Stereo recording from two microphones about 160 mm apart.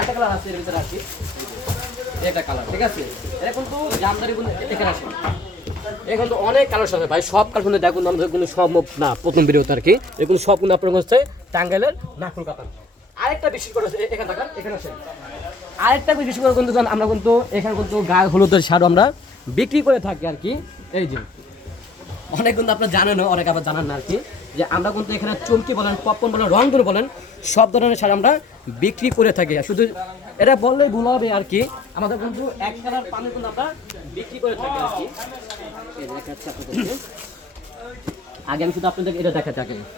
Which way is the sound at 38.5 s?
35° right (ahead or behind).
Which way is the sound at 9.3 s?
65° right (ahead or behind).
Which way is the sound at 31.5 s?
80° left.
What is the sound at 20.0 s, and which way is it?
Speech, 5° left (ahead or behind).